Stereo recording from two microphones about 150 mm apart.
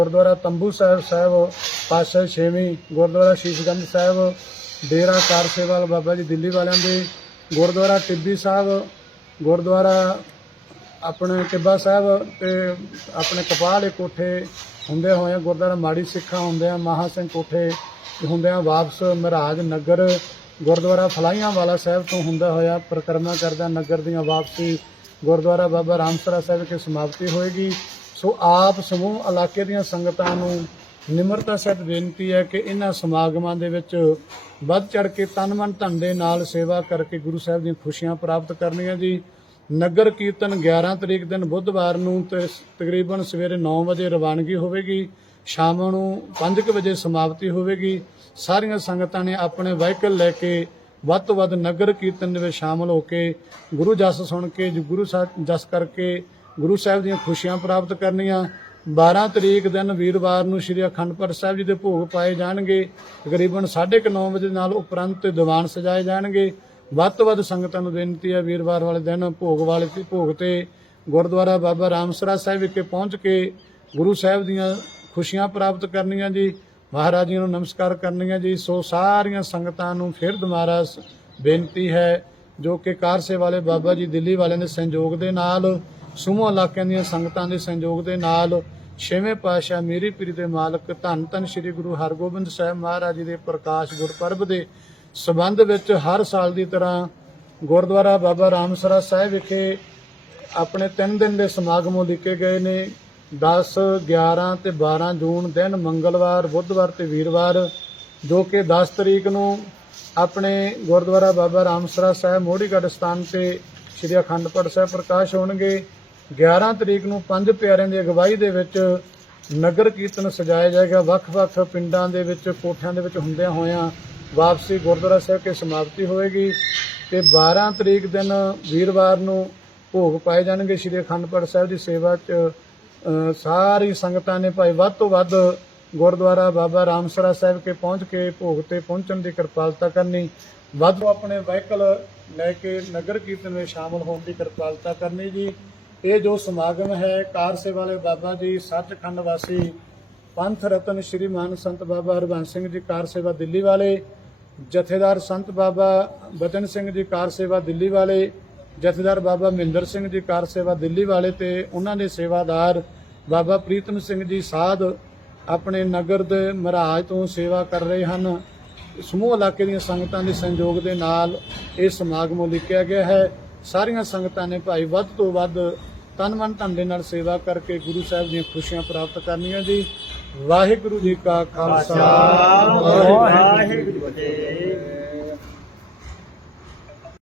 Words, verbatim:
ਗੁਰਦੁਆਰਾ ਤੰਬੂ ਸਾਹਿਬ ਸਾਹਿਬ ਪਾਤਸ਼ਾਹੀ ਛੇਵੀਂ, ਗੁਰਦੁਆਰਾ ਸ਼ੀਸ਼ਗੰਜ ਸਾਹਿਬ, ਡੇਰਾ ਕਾਰ ਸੇਵਾ ਬਾਬਾ ਜੀ ਦਿੱਲੀ ਵਾਲਿਆਂ ਦੇ, ਗੁਰਦੁਆਰਾ ਟਿੱਬੀ ਸਾਹਿਬ, ਗੁਰਦੁਆਰਾ ਆਪਣੇ ਟਿੱਬਾ ਸਾਹਿਬ ਤੇ ਆਪਣੇ ਕਪਾਲ ਕੋਠੇ ਹੁੰਦੇ ਹੋਏ ਗੁਰਦੁਆਰਾ ਮਾੜੀ ਸਿੱਖਾਂ ਹੁੰਦਿਆਂ ਮਹਾ ਸਿੰਘ ਕੋਠੇ ਹੁੰਦਿਆਂ ਵਾਪਸ ਮਹਾਰਾਜ ਨਗਰ ਗੁਰਦੁਆਰਾ ਫਲਾਈਆਂ ਵਾਲਾ ਸਾਹਿਬ ਤੋਂ ਹੁੰਦਾ ਹੋਇਆ ਪਰਿਕਰਮਾ ਕਰਦਾ ਨਗਰ ਦੀਆਂ ਵਾਪਸੀ ਗੁਰਦੁਆਰਾ ਬਾਬਾ ਰਾਮਸਰਾ ਸਾਹਿਬ ਕੇ ਸਮਾਪਤੀ ਹੋਏਗੀ। ਸੋ ਆਪ ਸਮੂਹ ਇਲਾਕੇ ਦੀਆਂ ਸੰਗਤਾਂ ਨੂੰ ਨਿਮਰਤਾ ਸਹਿਤ ਬੇਨਤੀ ਹੈ ਕਿ ਇਹਨਾਂ ਸਮਾਗਮਾਂ ਦੇ ਵਿੱਚ ਵੱਧ ਚੜ੍ਹ ਕੇ ਤਨ ਮਨ ਧਨ ਦੇ ਨਾਲ ਸੇਵਾ ਕਰਕੇ ਗੁਰੂ ਸਾਹਿਬ ਦੀਆਂ ਖੁਸ਼ੀਆਂ ਪ੍ਰਾਪਤ ਕਰਨੀਆਂ ਜੀ। ਨਗਰ ਕੀਰਤਨ ਗਿਆਰਾਂ ਤਰੀਕ ਦਿਨ ਬੁੱਧਵਾਰ ਨੂੰ ਤੇ ਤਕਰੀਬਨ ਸਵੇਰੇ ਨੌ ਵਜੇ ਰਵਾਨਗੀ ਹੋਵੇਗੀ, ਸ਼ਾਮ ਨੂੰ ਪੰਜ ਕੁ ਵਜੇ ਸਮਾਪਤੀ ਹੋਵੇਗੀ। ਸਾਰੀਆਂ ਸੰਗਤਾਂ ਨੇ ਆਪਣੇ ਵਾਹੀਕਲ ਲੈ ਕੇ ਵੱਧ ਤੋਂ ਵੱਧ ਨਗਰ ਕੀਰਤਨ ਦੇ ਵਿੱਚ ਸ਼ਾਮਲ ਹੋ ਕੇ ਗੁਰੂ ਜਸ ਸੁਣ ਕੇ ਗੁਰੂ ਸਾਹਿਬ ਜਸ ਕਰਕੇ ਗੁਰੂ ਸਾਹਿਬ ਦੀਆਂ ਖੁਸ਼ੀਆਂ ਪ੍ਰਾਪਤ ਕਰਨੀਆਂ। ਬਾਰਾਂ ਤਰੀਕ ਦਿਨ ਵੀਰਵਾਰ ਨੂੰ ਸ਼੍ਰੀ ਅਖੰਡ ਪਾਠ ਸਾਹਿਬ ਜੀ ਦੇ ਭੋਗ ਪਾਏ ਜਾਣਗੇ, ਤਕਰੀਬਨ ਸਾਢੇ ਕੁ ਨੌ ਵਜੇ ਨਾਲ ਉਪਰੰਤ ਦੀਵਾਨ ਸਜਾਏ ਜਾਣਗੇ। ਵੱਧ ਤੋਂ ਵੱਧ ਸੰਗਤਾਂ ਨੂੰ ਬੇਨਤੀ ਹੈ ਵੀਰਵਾਰ ਵਾਲੇ ਦਿਨ ਭੋਗ ਵਾਲੇ ਭੋਗ ਤੇ ਗੁਰਦੁਆਰਾ ਬਾਬਾ ਰਾਮਸਰਾ ਸਾਹਿਬ ਵਿਖੇ ਪਹੁੰਚ ਕੇ ਗੁਰੂ ਸਾਹਿਬ ਦੀਆਂ ਖੁਸ਼ੀਆਂ ਪ੍ਰਾਪਤ ਕਰਨੀਆਂ ਜੀ, ਮਹਾਰਾਜ ਜੀ ਨੂੰ ਨਮਸਕਾਰ ਕਰਨੀਆਂ ਜੀ। ਸੋ ਸਾਰੀਆਂ ਸੰਗਤਾਂ ਨੂੰ ਫਿਰ ਦੁਬਾਰਾ ਬੇਨਤੀ ਹੈ ਜੋ ਕਿ ਕਾਰ ਸੇਵਾ ਵਾਲੇ ਬਾਬਾ ਜੀ ਦਿੱਲੀ ਵਾਲਿਆਂ ਦੇ ਸਹਿਯੋਗ ਦੇ ਨਾਲ ਸਮੂਹ ਇਲਾਕਿਆਂ ਦੀਆਂ ਸੰਗਤਾਂ ਦੇ ਸਹਿਯੋਗ ਦੇ ਨਾਲ ਛੇਵੇਂ ਪਾਤਸ਼ਾਹ ਮੇਰੀ ਪੀਰੀ ਦੇ ਮਾਲਕ ਧੰਨ ਧੰਨ ਸ੍ਰੀ ਗੁਰੂ ਹਰਗੋਬਿੰਦ ਸਾਹਿਬ ਮਹਾਰਾਜ ਜੀ ਦੇ ਪ੍ਰਕਾਸ਼ ਗੁਰਪੁਰਬ ਦੇ ਸੰਬੰਧ ਵਿੱਚ ਹਰ ਸਾਲ ਦੀ ਤਰ੍ਹਾਂ ਗੁਰਦੁਆਰਾ ਬਾਬਾ ਰਾਮਸਰਾ ਸਾਹਿਬ ਵਿਖੇ ਆਪਣੇ ਤਿੰਨ ਦਿਨ ਦੇ ਸਮਾਗਮ ਉਲੀਕੇ ਗਏ ਨੇ। ਦਸ ਗਿਆਰਾਂ ਤੇ ਬਾਰਾਂ ਜੂਨ ਦਿਨ ਮੰਗਲਵਾਰ, ਬੁੱਧਵਾਰ ਤੇ ਵੀਰਵਾਰ, ਜੋ ਕਿ ਦਸ ਤਰੀਕ ਨੂੰ ਆਪਣੇ ਗੁਰਦੁਆਰਾ ਬਾਬਾ ਰਾਮਸਰਾ ਸਾਹਿਬ ਮੋੜੀਗੜ੍ਹ ਸਥਾਨ ਤੇ ਸ਼੍ਰੀ ਅਖੰਡ ਪਾਠ ਸਾਹਿਬ ਪ੍ਰਕਾਸ਼ ਹੋਣਗੇ। ਗਿਆਰਾਂ ਤਰੀਕ ਨੂੰ ਪੰਜ ਪਿਆਰਿਆਂ ਦੀ ਅਗਵਾਈ ਦੇ ਵਿੱਚ ਨਗਰ ਕੀਰਤਨ ਸਜਾਇਆ ਜਾਏਗਾ, ਵੱਖ-ਵੱਖ ਪਿੰਡਾਂ ਦੇ ਵਿੱਚ ਕੋਠਿਆਂ ਦੇ ਵਿੱਚ ਹੁੰਦਿਆਂ ਹੋਇਆਂ ਵਾਪਸੀ ਗੁਰਦੁਆਰਾ ਸਾਹਿਬ ਕੇ ਸਮਾਪਤੀ ਹੋਏਗੀ। ਤੇ ਬਾਰਾਂ ਤਰੀਕ ਦਿਨ ਵੀਰਵਾਰ ਨੂੰ ਭੋਗ ਪਾਏ ਜਾਣਗੇ ਸ਼੍ਰੀ ਅਖੰਡ ਪਾਠ ਸਾਹਿਬ ਦੀ ਸੇਵਾ 'ਚ ਸਾਰੀ ਸੰਗਤਾਂ ਨੇ ਭਾਈ ਵੱਧ ਤੋਂ ਵੱਧ ਗੁਰਦੁਆਰਾ ਬਾਬਾ ਰਾਮਸਰਾ ਸਾਹਿਬ ਕੇ ਪਹੁੰਚ ਕੇ ਭੋਗ ਤੇ ਪਹੁੰਚਣ ਦੀ ਕਿਰਪਾਲਤਾ ਕਰਨੀ, ਵੱਧ ਤੋਂ ਆਪਣੇ ਵਾਹੀਕਲ ਲੈ ਕੇ ਨਗਰ ਕੀਰਤਨ ਵਿੱਚ ਸ਼ਾਮਲ ਹੋਣ ਦੀ ਕਿਰਪਾਲਤਾ ਕਰਨੀ ਜੀ। ਇਹ ਜੋ ਸਮਾਗਮ ਹੈ ਕਾਰ ਸੇਵਾ ਵਾਲੇ ਬਾਬਾ ਜੀ ਸੱਚਖੰਡ ਵਾਸੀ ਪੰਥ ਰਤਨ ਸ਼੍ਰੀ ਮਾਨ ਸੰਤ ਬਾਬਾ ਹਰਬੰਸ ਸਿੰਘ ਜੀ ਕਾਰ ਸੇਵਾ ਦਿੱਲੀ ਵਾਲੇ, ਜਥੇਦਾਰ ਸੰਤ ਬਾਬਾ ਬਚਨ ਸਿੰਘ ਜੀ ਕਾਰ ਸੇਵਾ ਦਿੱਲੀ ਵਾਲੇ, ਜਥੇਦਾਰ ਬਾਬਾ ਮਹਿੰਦਰ ਸਿੰਘ ਜੀ ਕਾਰ ਸੇਵਾ ਦਿੱਲੀ ਵਾਲੇ ਤੇ ਉਹਨਾਂ ਦੇ ਸੇਵਾਦਾਰ ਬਾਬਾ ਪ੍ਰੀਤਮ ਸਿੰਘ ਜੀ ਸਾਧ ਆਪਣੇ ਨਗਰ ਦੇ ਮਹਾਰਾਜ ਤੋਂ ਸੇਵਾ ਕਰ ਰਹੇ ਹਨ। ਸਮੂਹ ਇਲਾਕੇ ਦੀਆਂ ਸੰਗਤਾਂ ਦੇ ਸਹਿਯੋਗ ਦੇ ਨਾਲ ਇਹ ਸਮਾਗਮ ਉਲੀਕਿਆ ਗਿਆ ਹੈ। ਸਾਰੀਆਂ ਸੰਗਤਾਂ ਨੇ ਭਾਈ ਵੱਧ ਤੋਂ ਵੱਧ ਤਨ ਮਨ ਧਨ ਦੇ ਨਾਲ ਸੇਵਾ ਕਰਕੇ ਗੁਰੂ ਸਾਹਿਬ ਦੀਆਂ ਖੁਸ਼ੀਆਂ ਪ੍ਰਾਪਤ ਕਰਨੀਆਂ ਜੀ। ਵਾਹਿਗੁਰੂ ਜੀ ਕਾ ਖਾਲਸਾ, ਵਾਹਿਗੁਰੂ ਜੀ ਕੀ ਫਤਿਹ।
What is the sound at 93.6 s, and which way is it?
A man's voice, centre (ahead or behind).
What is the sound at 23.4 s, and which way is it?
A man's voice, 20° left (ahead or behind).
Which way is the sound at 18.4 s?
20° left (ahead or behind).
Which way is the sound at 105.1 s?
15° left (ahead or behind).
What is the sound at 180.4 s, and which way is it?
A man's voice, centre (ahead or behind).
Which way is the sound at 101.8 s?
20° left (ahead or behind).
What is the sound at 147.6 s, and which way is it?
A man's voice, 80° left.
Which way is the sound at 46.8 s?
Centre (ahead or behind).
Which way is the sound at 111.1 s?
15° left (ahead or behind).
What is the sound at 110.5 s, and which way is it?
Speech, 30° left (ahead or behind).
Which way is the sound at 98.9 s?
30° left (ahead or behind).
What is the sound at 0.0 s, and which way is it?
Speech, 25° left (ahead or behind).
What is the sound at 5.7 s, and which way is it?
Speech, 25° left (ahead or behind).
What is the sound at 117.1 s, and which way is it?
A man's voice, 20° left (ahead or behind).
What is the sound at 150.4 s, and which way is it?
A man's voice, 20° left (ahead or behind).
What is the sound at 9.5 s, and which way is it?
Speech, 20° left (ahead or behind).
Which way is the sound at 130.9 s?
20° left (ahead or behind).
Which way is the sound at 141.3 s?
10° right (ahead or behind).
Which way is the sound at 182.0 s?
90° left.